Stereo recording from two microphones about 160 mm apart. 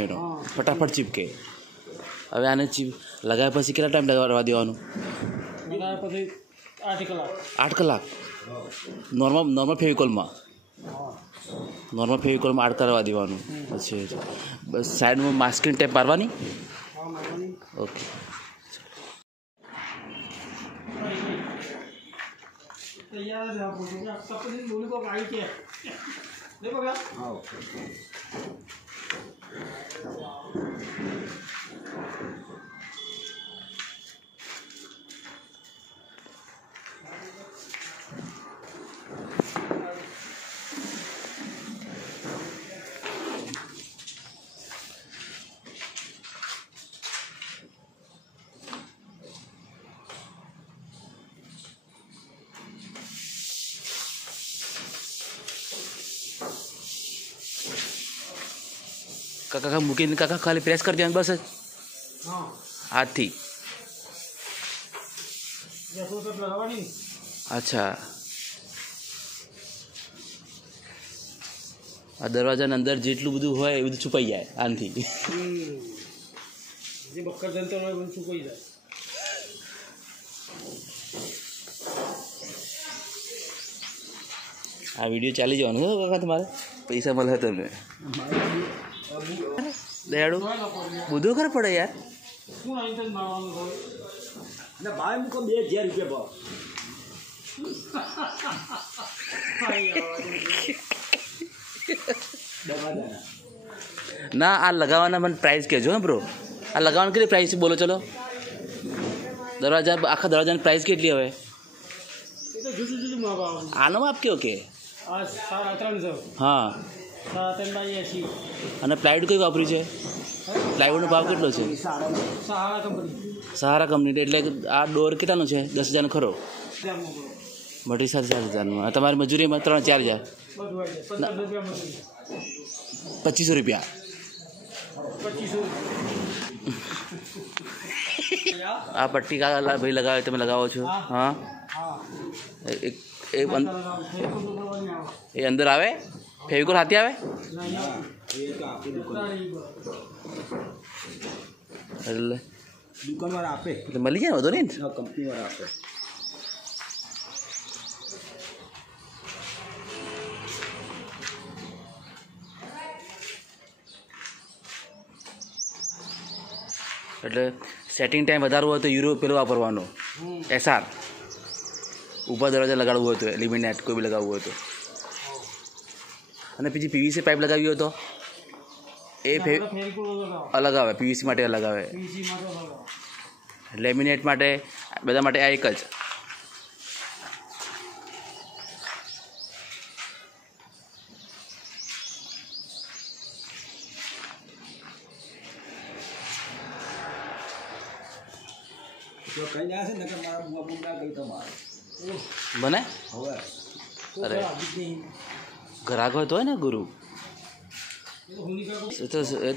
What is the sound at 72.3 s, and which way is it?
A man's voice, 25° right (ahead or behind).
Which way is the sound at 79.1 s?
40° right (ahead or behind).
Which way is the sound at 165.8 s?
45° right (ahead or behind).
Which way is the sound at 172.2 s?
15° right (ahead or behind).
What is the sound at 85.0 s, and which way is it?
Speech, 45° right (ahead or behind).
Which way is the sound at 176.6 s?
15° right (ahead or behind).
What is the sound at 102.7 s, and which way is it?
A man's voice, 35° right (ahead or behind).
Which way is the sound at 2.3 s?
30° right (ahead or behind).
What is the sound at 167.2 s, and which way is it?
Speech, 10° right (ahead or behind).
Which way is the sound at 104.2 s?
25° right (ahead or behind).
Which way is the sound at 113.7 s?
45° right (ahead or behind).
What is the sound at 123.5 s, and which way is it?
Speech, 45° right (ahead or behind).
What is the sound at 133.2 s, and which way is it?
Speech, 60° right (ahead or behind).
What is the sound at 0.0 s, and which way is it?
Speech, 45° right (ahead or behind).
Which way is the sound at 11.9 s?
50° right (ahead or behind).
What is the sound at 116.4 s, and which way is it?
Speech, 45° right (ahead or behind).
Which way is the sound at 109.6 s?
30° right (ahead or behind).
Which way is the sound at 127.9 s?
45° right (ahead or behind).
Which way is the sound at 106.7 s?
25° right (ahead or behind).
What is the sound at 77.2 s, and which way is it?
Speech, 90° right.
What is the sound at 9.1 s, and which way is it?
Speech, 55° right (ahead or behind).